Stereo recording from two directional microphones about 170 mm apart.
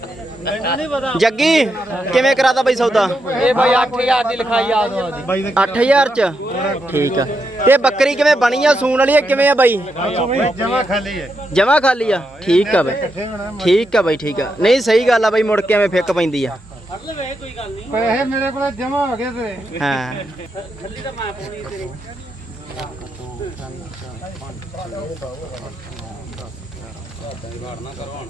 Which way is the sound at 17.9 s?
5° right (ahead or behind).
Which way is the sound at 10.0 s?
40° left (ahead or behind).